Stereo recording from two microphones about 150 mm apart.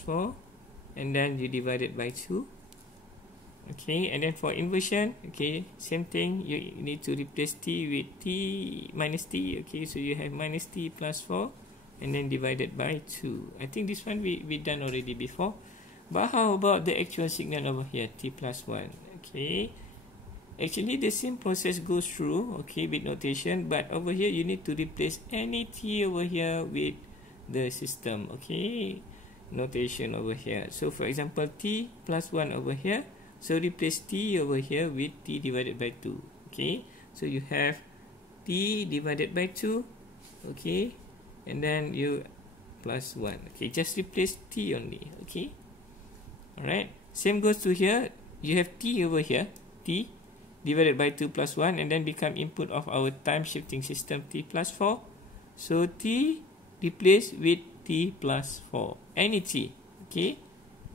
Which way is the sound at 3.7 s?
60° left (ahead or behind).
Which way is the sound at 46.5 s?
55° left (ahead or behind).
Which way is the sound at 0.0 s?
65° left (ahead or behind).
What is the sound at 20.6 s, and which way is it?
Speech, 50° left (ahead or behind).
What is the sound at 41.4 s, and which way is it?
Speech, 75° left (ahead or behind).